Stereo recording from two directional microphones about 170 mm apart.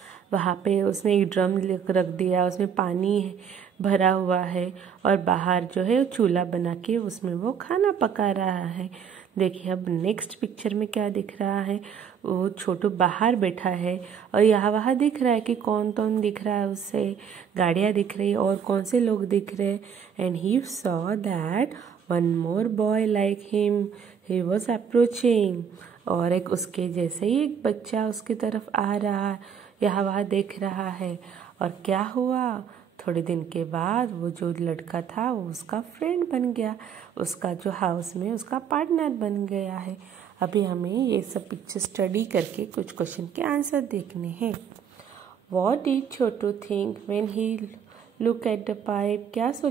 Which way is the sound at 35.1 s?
5° left (ahead or behind).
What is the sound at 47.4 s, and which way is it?
A woman's voice, 5° right (ahead or behind).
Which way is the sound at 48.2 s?
5° left (ahead or behind).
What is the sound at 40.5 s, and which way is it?
A woman's voice, 25° right (ahead or behind).